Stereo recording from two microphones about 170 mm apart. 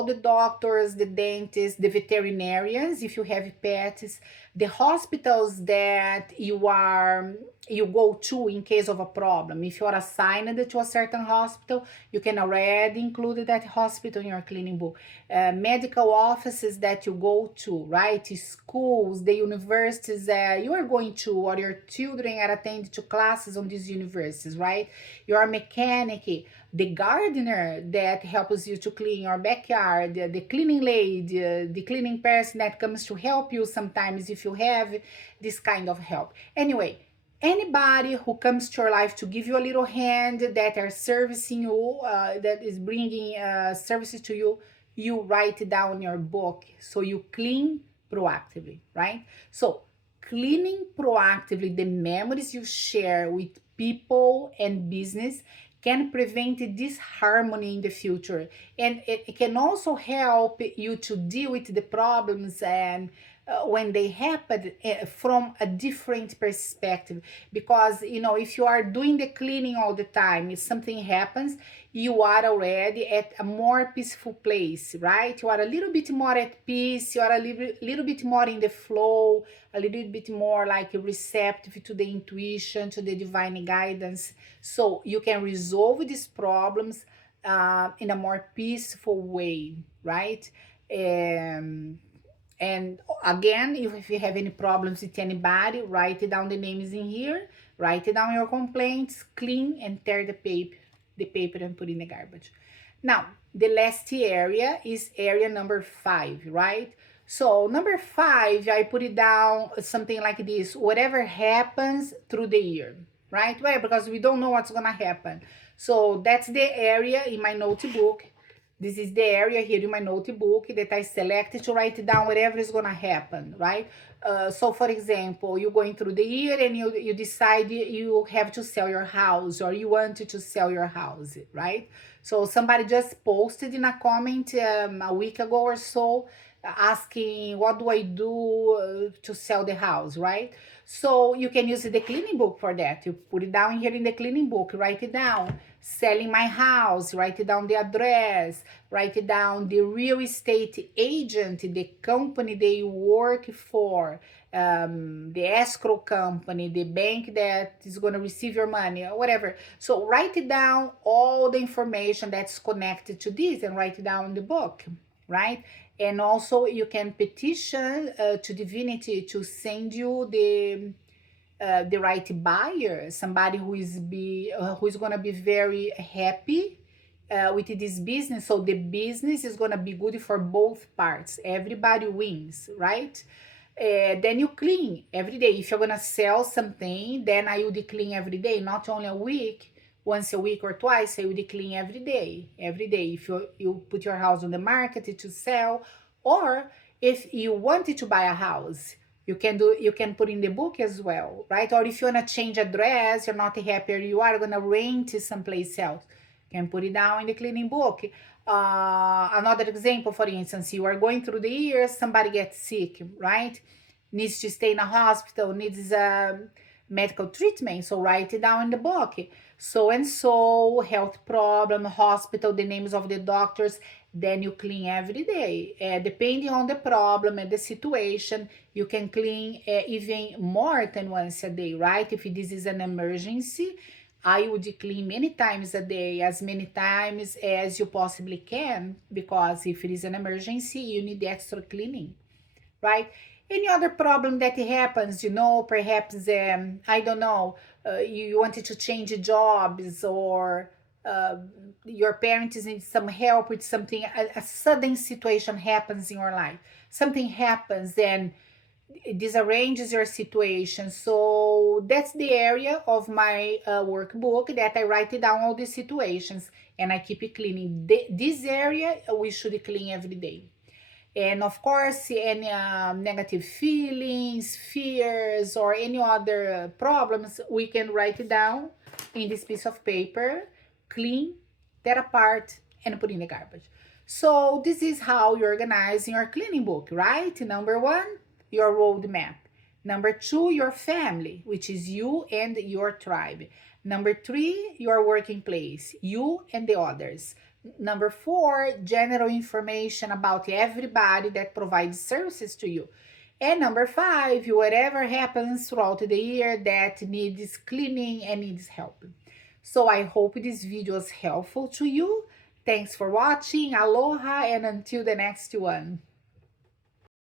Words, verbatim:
the doctors, the dentists, the veterinarians, if you have pets, the hospitals that you are you go to in case of a problem. If you are assigned to a certain hospital, you can already include that hospital in your cleaning book. Uh, medical offices that you go to, right? Schools, the universities that you are going to, or your children are attending to classes on these universities, right? Your mechanic, the gardener that helps you to clean your backyard, the cleaning lady, the cleaning person that comes to help you sometimes if you have this kind of help. Anyway, anybody who comes to your life to give you a little hand, that are servicing you, uh, that is bringing uh, services to you, you write it down in your book. So you clean proactively, right? So cleaning proactively, the memories you share with people and business can prevent disharmony in the future. And it, it can also help you to deal with the problems and uh, when they happen uh, from a different perspective. Because, you know, if you are doing the cleaning all the time, if something happens, you are already at a more peaceful place, right? You are a little bit more at peace, you are a little, little bit more in the flow, a little bit more like receptive to the intuition, to the divine guidance. So you can resolve these problems uh, in a more peaceful way, right? Um, and again, if, if you have any problems with anybody, write down the names in here, write down your complaints, clean and tear the paper. the paper and put in the garbage. Now, the last area is area number five, right? So number five, I put it down something like this: whatever happens through the year, right? Well, because we don't know what's gonna happen. So that's the area in my notebook. This is the area here in my notebook that I selected to write down whatever is gonna happen, right? Uh, so for example, you're going through the year and you, you decide you have to sell your house, or you wanted to sell your house, right? So somebody just posted in a comment um, a week ago or so, asking what do I do uh, to sell the house, right? So you can use the cleaning book for that. You put it down here in the cleaning book, write it down. Selling my house, write it down the address, write it down the real estate agent, the company they work for, um, the escrow company, the bank that is going to receive your money, or whatever. So write it down, all the information that's connected to this, and write it down in the book, right? And also you can petition uh, to divinity to send you the uh, the right buyer, somebody who is be uh, who is gonna be very happy uh, with this business. So the business is gonna be good for both parts. Everybody wins, right? Uh, then you clean every day. If you're gonna sell something, then I would clean every day, not only a week, once a week or twice. I would clean every day, every day. If you, you put your house on the market to sell, or if you wanted to buy a house, you can do, you can put in the book as well, right? Or if you wanna change address, you're not happy, or you are gonna rent someplace else, you can put it down in the cleaning book. Uh, another example, for instance, you are going through the years, somebody gets sick, right? Needs to stay in a hospital, needs a medical treatment, so write it down in the book. So and so, health problem, hospital, the names of the doctors, then you clean every day. Uh, depending on the problem and the situation, you can clean uh, even more than once a day, right? If this is an emergency, I would clean many times a day, as many times as you possibly can, because if it is an emergency, you need extra cleaning, right? Any other problem that happens, you know, perhaps, um, I don't know, uh, you, you wanted to change jobs, or uh, your parents need some help with something, a, a sudden situation happens in your life. Something happens and it disarranges your situation. So that's the area of my uh, workbook that I write down all the situations and I keep it cleaning. The, this area we should clean every day. And of course, any uh, negative feelings, fears, or any other problems, we can write it down in this piece of paper, clean that apart, and put in the garbage. So this is how you organize your cleaning book, right? Number one, your roadmap. Number two, your family, which is you and your tribe. Number three, your working place, you and the others. Number four, general information about everybody that provides services to you. And number five, whatever happens throughout the year that needs cleaning and needs help. So I hope this video was helpful to you. Thanks for watching. Aloha, and until the next one.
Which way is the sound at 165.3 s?
50° left (ahead or behind).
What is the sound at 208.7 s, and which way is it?
Speech, 20° right (ahead or behind).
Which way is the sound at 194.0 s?
15° right (ahead or behind).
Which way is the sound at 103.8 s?
15° right (ahead or behind).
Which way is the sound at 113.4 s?
15° right (ahead or behind).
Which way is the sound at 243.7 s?
15° right (ahead or behind).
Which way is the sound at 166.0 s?
15° right (ahead or behind).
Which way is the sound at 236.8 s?
15° right (ahead or behind).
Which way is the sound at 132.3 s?
15° right (ahead or behind).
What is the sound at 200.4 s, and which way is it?
Speech, 15° right (ahead or behind).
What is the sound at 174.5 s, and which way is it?
Speech, 15° right (ahead or behind).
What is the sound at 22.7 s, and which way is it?
Speech, 15° right (ahead or behind).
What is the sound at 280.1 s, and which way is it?
A woman's voice, 15° right (ahead or behind).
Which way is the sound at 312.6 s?
15° right (ahead or behind).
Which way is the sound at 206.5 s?
15° right (ahead or behind).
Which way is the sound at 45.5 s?
15° right (ahead or behind).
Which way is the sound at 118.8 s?
15° right (ahead or behind).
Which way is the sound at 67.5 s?
15° right (ahead or behind).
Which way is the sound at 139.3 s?
15° right (ahead or behind).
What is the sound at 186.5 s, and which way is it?
A woman's voice, 50° left (ahead or behind).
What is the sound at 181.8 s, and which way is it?
A woman's voice, 50° left (ahead or behind).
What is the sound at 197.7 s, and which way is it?
Speech, 15° right (ahead or behind).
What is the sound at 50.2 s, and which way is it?
Speech, 10° right (ahead or behind).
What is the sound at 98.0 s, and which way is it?
A woman's voice, 15° right (ahead or behind).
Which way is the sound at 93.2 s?
10° right (ahead or behind).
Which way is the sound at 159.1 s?
15° right (ahead or behind).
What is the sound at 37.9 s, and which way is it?
Speech, 15° right (ahead or behind).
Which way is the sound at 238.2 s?
50° left (ahead or behind).